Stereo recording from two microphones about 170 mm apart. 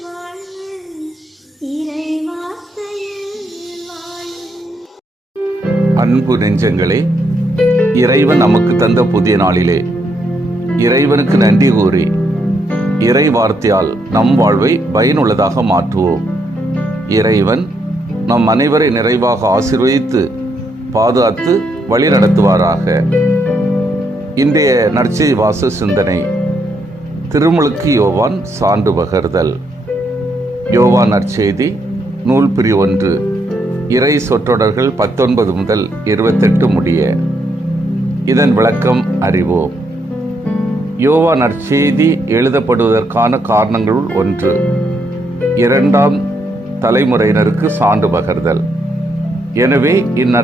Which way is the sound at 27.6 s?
20° right (ahead or behind).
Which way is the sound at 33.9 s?
20° right (ahead or behind).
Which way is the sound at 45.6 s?
15° right (ahead or behind).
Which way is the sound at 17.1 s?
20° right (ahead or behind).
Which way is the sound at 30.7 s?
15° right (ahead or behind).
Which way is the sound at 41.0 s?
15° right (ahead or behind).